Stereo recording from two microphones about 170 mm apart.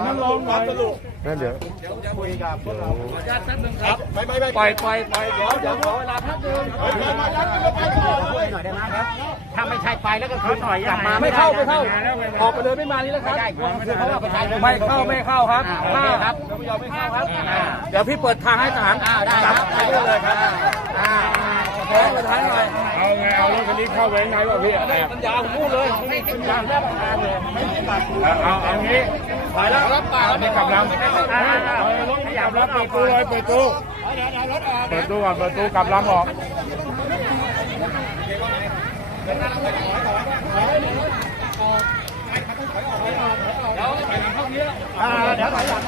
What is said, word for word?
นั่งลงหน่อยนั่นเดี๋ยวเดี๋ยวคุยกับพวกเราขออนุญาตแป๊บนึงครับไม่ไม่ไม่ปล่อยปล่อยปล่อยเดี๋ยวเดี๋ยวขอเวลาพักนึงมายัดกันไปหน่อยได้ไหมครับถ้าไม่ใช่ไปแล้วก็คืนหน่อยกลับมาไม่เข้าไม่เข้าออกไปเลยไม่มานี่แล้วครับไม่เข้าไม่เข้าครับไม่ครับไม่ยอมไม่เข้าครับเดี๋ยวพี่เปิดทางให้ทหารได้ครับไปเลยครับขอประธานหน่อยเอาไงเอารถคันนี้เข้าไปไหนวะพี่ปัญญาผมพูดเลยไม่เป็นการแลกประธานเลยเอาเอางี้ไปแล้วรับปากแล้วกำลังขยับรถเปิดตู้เลยเปิดตู้เปิดตู้ก่อนเปิดตู้กำลังออกเดี๋ยวเดี๋ยวถอยหลัง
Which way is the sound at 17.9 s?
15° left (ahead or behind).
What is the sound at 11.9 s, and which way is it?
Speech, 65° right (ahead or behind).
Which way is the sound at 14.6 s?
15° left (ahead or behind).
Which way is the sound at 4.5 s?
5° right (ahead or behind).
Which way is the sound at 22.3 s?
15° left (ahead or behind).